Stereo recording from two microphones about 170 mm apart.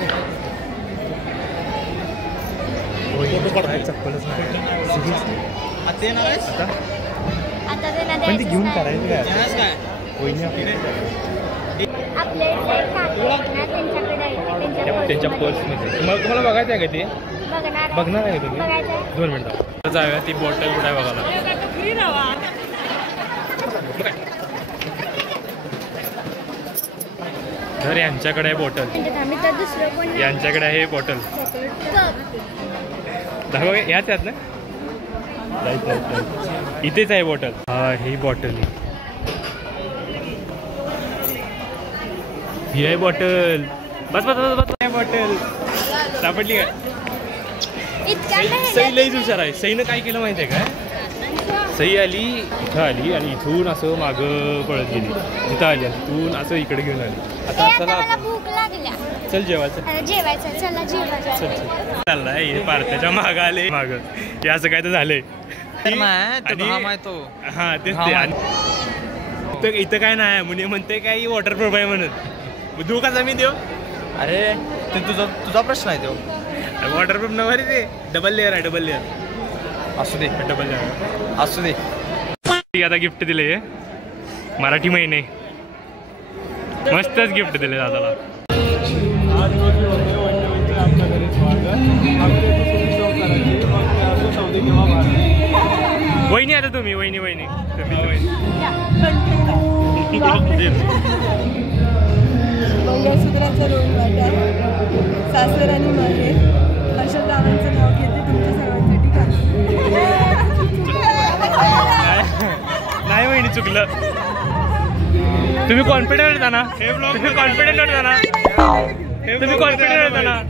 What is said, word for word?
चप्पलच नाही पण ते घेऊन करायचं काय त्यांच्या पर्समध्ये मग तुम्हाला बघायचं आहे का ते बघणार आहे तुम्ही दोन मिनिटं जाऊया ती बॉटल कुठे आहे बघायला तर यांच्याकडे आहे बॉटल यांच्याकडे आहे बॉटल याच आहेत ना इथेच आहे बॉटल हा ही बॉटल ही आहे बॉटल बस बस बस बस बॉटल सापडली काय सई लईच हुशार आहे सईनं काय केलं माहिती आहे काय सई आली इथं आली आणि इथून असं मागं पळत गेली इथं आली इथून असं इकडे घेऊन आली आता चला चल जेवायचं जेवायचं चला जेवायचं चाललाय हे पार्ट्याच्या माग आले माग हे असं काय तर झालंय हा तेच ते इथं काय नाही मुली म्हणते काय वॉटर प्रूफ आहे म्हणत देऊ कसा मी देऊ अरे ते तुझा तुझा प्रश्न आहे देऊ वॉटर प्रूफ नव्हे रे ते डबल लेअर आहे डबल लेअर असू दे डबल लेअर असू दे आता गिफ्ट दिले मराठी महिने मस्तच गिफ्ट दिले दादाला वहिनी आता तुम्ही वहिनी वहिनी मंगळसूत्राचा रोल वाटा सासर आणि माहेर हर्षद रावांचं नाव घेते तुमच्या सर्वांसाठी नाही वहिनी चुकलं तुम्ही कॉन्फिडंट होता ना तुम्ही कॉन्फिडंट होता ना तुम्ही कॉन्फिडंट होता ना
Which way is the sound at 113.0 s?
15° right (ahead or behind).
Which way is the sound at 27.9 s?
5° left (ahead or behind).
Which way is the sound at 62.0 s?
5° right (ahead or behind).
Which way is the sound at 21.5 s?
45° left (ahead or behind).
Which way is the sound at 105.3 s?
40° left (ahead or behind).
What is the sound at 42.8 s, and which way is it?
Speech, 5° left (ahead or behind).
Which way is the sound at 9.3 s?
75° left (ahead or behind).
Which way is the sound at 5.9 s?
80° left.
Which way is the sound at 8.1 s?
Centre (ahead or behind).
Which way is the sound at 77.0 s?
20° left (ahead or behind).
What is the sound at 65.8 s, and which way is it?
Speech, 50° left (ahead or behind).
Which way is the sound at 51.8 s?
5° left (ahead or behind).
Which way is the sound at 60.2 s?
15° left (ahead or behind).